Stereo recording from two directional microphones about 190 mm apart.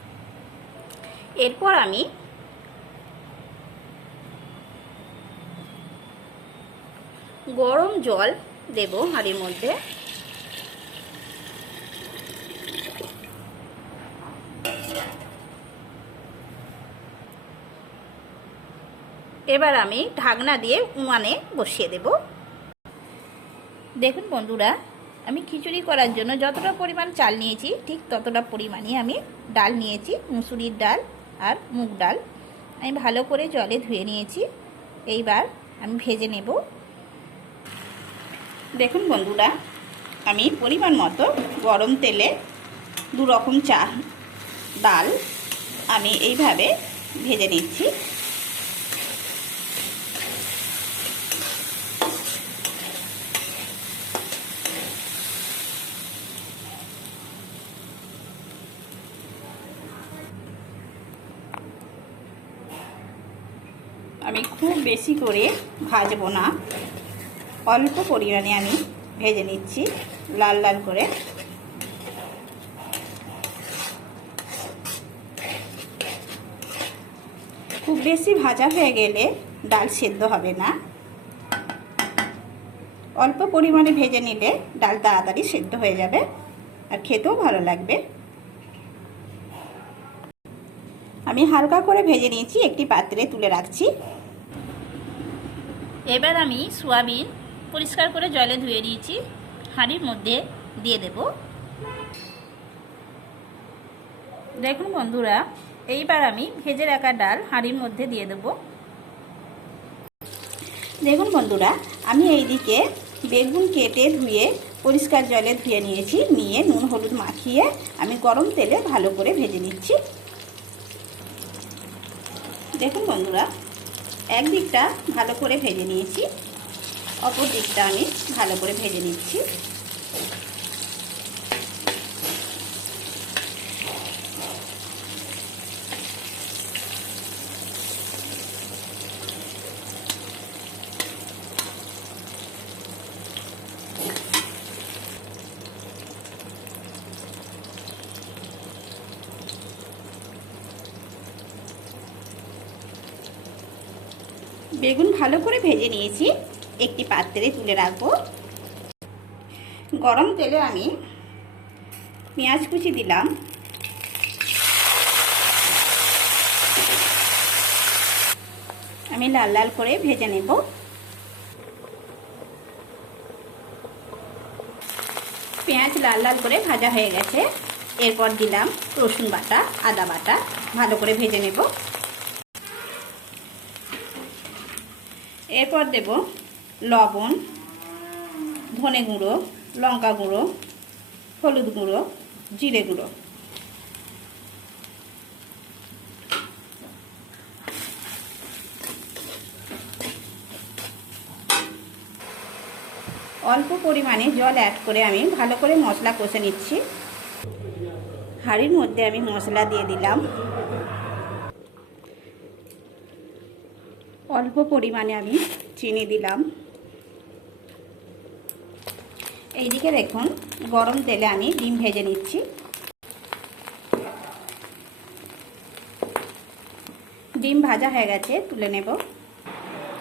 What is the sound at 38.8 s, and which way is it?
A woman's voice, 25° right (ahead or behind).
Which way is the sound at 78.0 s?
25° right (ahead or behind).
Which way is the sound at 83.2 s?
25° right (ahead or behind).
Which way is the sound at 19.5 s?
10° right (ahead or behind).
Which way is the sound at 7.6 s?
10° right (ahead or behind).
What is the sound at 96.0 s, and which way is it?
A woman's voice, 10° right (ahead or behind).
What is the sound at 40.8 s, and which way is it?
A woman's voice, 20° right (ahead or behind).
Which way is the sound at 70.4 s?
25° right (ahead or behind).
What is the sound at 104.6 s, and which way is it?
A woman's voice, 15° right (ahead or behind).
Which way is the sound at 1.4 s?
10° right (ahead or behind).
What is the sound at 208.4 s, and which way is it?
A woman's voice, 30° right (ahead or behind).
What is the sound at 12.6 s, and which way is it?
Water, centre (ahead or behind).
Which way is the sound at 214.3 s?
30° right (ahead or behind).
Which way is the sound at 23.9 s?
10° right (ahead or behind).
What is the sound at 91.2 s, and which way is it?
A woman's voice, 20° right (ahead or behind).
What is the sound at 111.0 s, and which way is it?
A woman's voice, 25° right (ahead or behind).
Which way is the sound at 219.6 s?
20° right (ahead or behind).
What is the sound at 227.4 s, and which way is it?
A woman's voice, 25° right (ahead or behind).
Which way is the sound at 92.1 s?
25° right (ahead or behind).